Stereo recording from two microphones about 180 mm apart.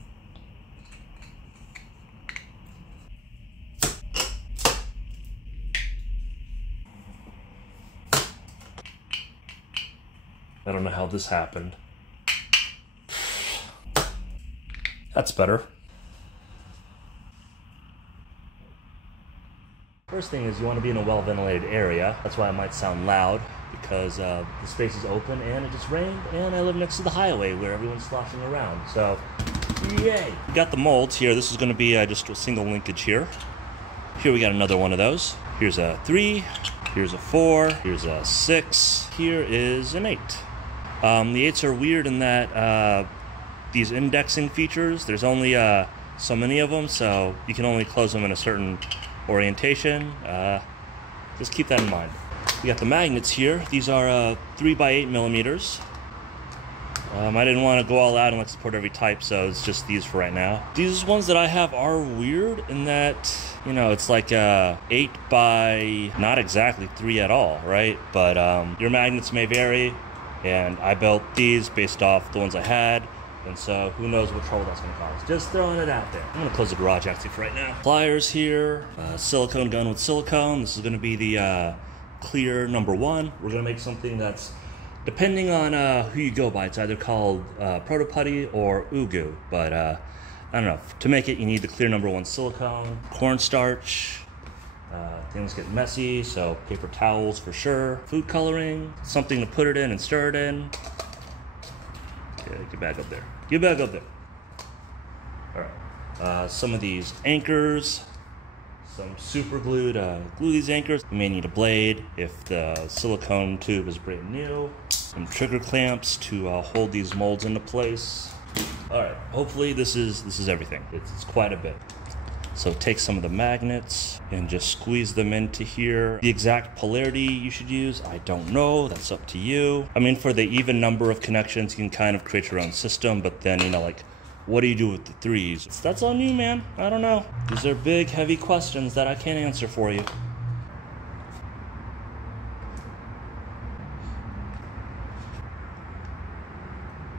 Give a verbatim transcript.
I don't know how this happened. That's better. First thing is you want to be in a well-ventilated area. That's why it might sound loud, because uh, the space is open and it just rained, and I live next to the highway where everyone's sloshing around. So, yay! We got the molds here. This is going to be uh, just a single linkage here. Here we got another one of those. Here's a three. Here's a four. Here's a six. Here is an eight. Um, the eights are weird in that uh, these indexing features, there's only uh, so many of them, so you can only close them in a certain orientation. Uh, just keep that in mind. We got the magnets here. These are uh, three by eight millimeters. Um, I didn't want to go all out and like support every type, so it's just these for right now. These ones that I have are weird in that, you know, it's like a eight by not exactly three at all, right? But um, your magnets may vary, and I built these based off the ones I had, and so who knows what trouble that's going to cause. Just throwing it out there. I'm going to close the garage actually for right now. Pliers here, uh, silicone gun with silicone. This is going to be the uh, clear number one. We're going to make something that's, depending on uh, who you go by, it's either called uh, Proto Putty or Ugu, but uh, I don't know. To make it, you need the clear number one silicone, cornstarch. Uh, things get messy, so paper towels for sure. Food coloring, something to put it in and stir it in. Yeah, get back up there. Get back up there. All right. Uh, some of these anchors, some super glue to glue these anchors. You may need a blade if the silicone tube is brand new. Some trigger clamps to uh, hold these molds into place. All right. Hopefully this is this is everything. It's, it's quite a bit. So take some of the magnets and just squeeze them into here. The exact polarity you should use, I don't know. That's up to you. I mean, for the even number of connections, you can kind of create your own system, but then, you know, like, what do you do with the threes? That's on you, man. I don't know. These are big, heavy questions that I can't answer for you.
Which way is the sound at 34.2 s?
40° right (ahead or behind).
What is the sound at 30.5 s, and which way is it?
Speech, 55° right (ahead or behind).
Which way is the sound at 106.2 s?
55° right (ahead or behind).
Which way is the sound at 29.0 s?
55° right (ahead or behind).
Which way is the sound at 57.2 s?
50° right (ahead or behind).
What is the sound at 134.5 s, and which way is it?
Speech, 45° right (ahead or behind).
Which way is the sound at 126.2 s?
45° right (ahead or behind).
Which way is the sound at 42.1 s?
45° right (ahead or behind).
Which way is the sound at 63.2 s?
45° right (ahead or behind).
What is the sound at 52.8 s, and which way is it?
Speech, 50° right (ahead or behind).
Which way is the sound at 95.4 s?
55° right (ahead or behind).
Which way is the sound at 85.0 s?
55° right (ahead or behind).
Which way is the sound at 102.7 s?
55° right (ahead or behind).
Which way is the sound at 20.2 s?
55° right (ahead or behind).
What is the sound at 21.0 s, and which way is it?
Speech, 55° right (ahead or behind).